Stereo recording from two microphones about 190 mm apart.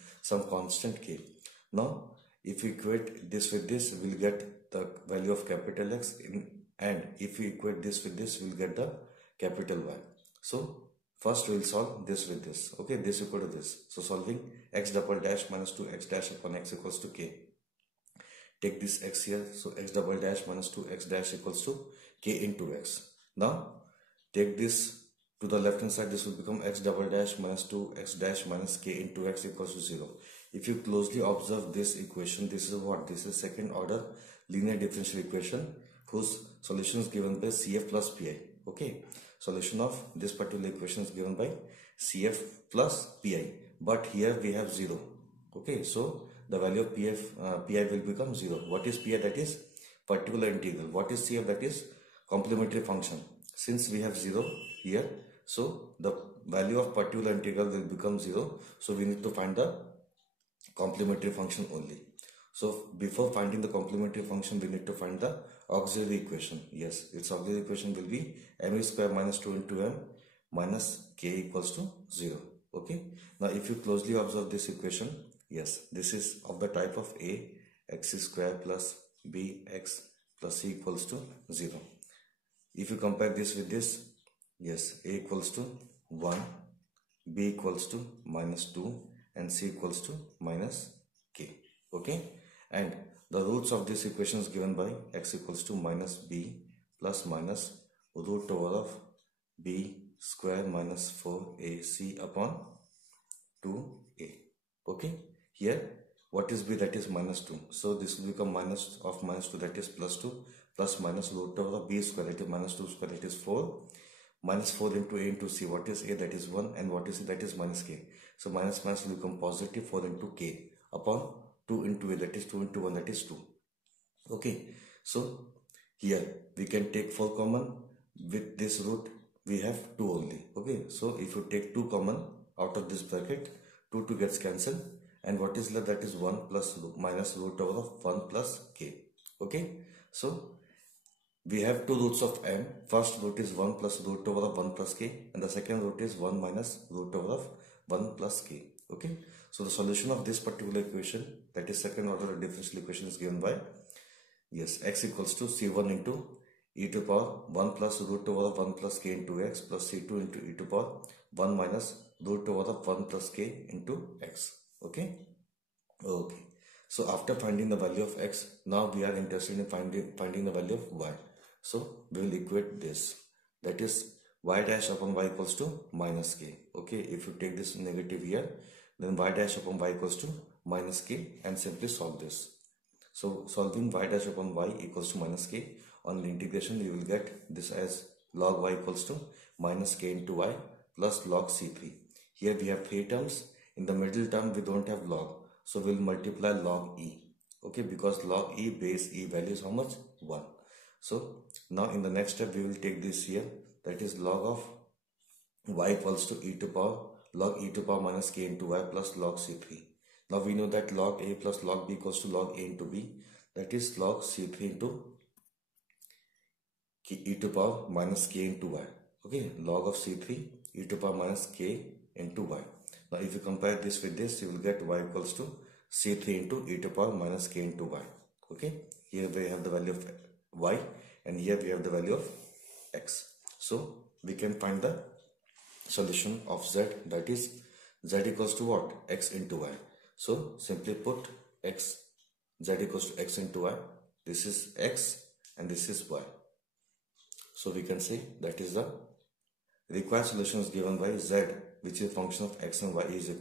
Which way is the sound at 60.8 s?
40° right (ahead or behind).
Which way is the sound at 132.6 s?
40° right (ahead or behind).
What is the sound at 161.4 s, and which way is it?
Speech, 40° right (ahead or behind).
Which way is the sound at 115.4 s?
40° right (ahead or behind).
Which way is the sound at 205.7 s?
40° right (ahead or behind).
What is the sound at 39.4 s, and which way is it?
A man's voice, 40° right (ahead or behind).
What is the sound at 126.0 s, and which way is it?
A man's voice, 40° right (ahead or behind).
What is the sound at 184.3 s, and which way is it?
Speech, 40° right (ahead or behind).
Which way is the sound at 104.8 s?
40° right (ahead or behind).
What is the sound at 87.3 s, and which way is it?
A man's voice, 45° right (ahead or behind).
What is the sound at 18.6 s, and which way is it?
Speech, 40° right (ahead or behind).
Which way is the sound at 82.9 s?
45° right (ahead or behind).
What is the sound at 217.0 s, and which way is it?
Speech, 40° right (ahead or behind).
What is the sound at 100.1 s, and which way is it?
A man's voice, 40° right (ahead or behind).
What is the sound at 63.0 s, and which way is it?
A man's voice, 40° right (ahead or behind).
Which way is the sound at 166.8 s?
40° right (ahead or behind).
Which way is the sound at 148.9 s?
40° right (ahead or behind).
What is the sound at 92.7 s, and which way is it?
A man's voice, 40° right (ahead or behind).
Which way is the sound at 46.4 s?
40° right (ahead or behind).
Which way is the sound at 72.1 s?
40° right (ahead or behind).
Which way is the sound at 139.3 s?
40° right (ahead or behind).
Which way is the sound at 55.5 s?
40° right (ahead or behind).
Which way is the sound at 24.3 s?
40° right (ahead or behind).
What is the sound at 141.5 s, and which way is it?
A man's voice, 40° right (ahead or behind).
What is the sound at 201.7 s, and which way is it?
Speech, 40° right (ahead or behind).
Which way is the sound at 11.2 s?
40° right (ahead or behind).